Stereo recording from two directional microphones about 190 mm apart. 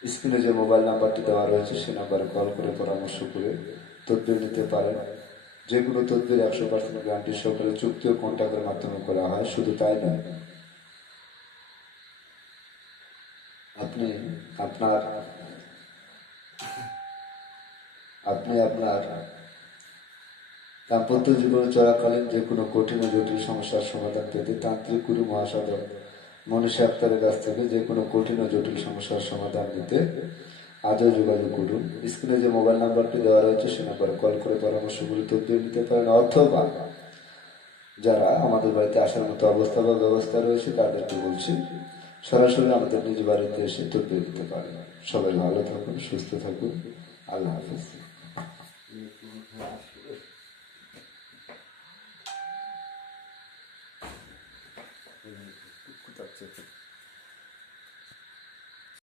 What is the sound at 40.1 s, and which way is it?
A man's voice, 25° left (ahead or behind).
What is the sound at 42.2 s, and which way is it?
A man's voice, 30° left (ahead or behind).